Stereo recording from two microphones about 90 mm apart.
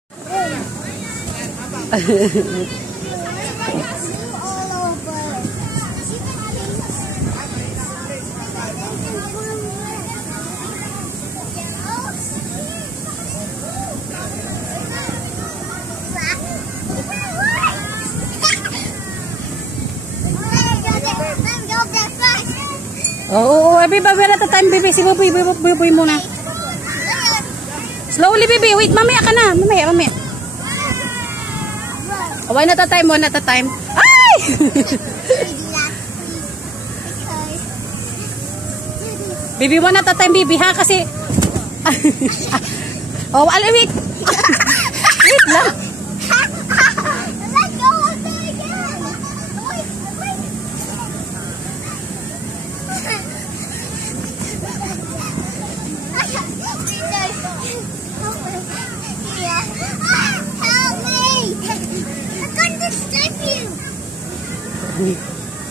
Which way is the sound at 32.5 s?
15° left (ahead or behind).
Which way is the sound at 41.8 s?
25° left (ahead or behind).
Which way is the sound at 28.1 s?
10° left (ahead or behind).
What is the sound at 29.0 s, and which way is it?
Speech, 15° right (ahead or behind).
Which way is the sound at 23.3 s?
10° left (ahead or behind).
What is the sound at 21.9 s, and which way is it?
Children playing, 25° left (ahead or behind).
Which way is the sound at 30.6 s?
35° right (ahead or behind).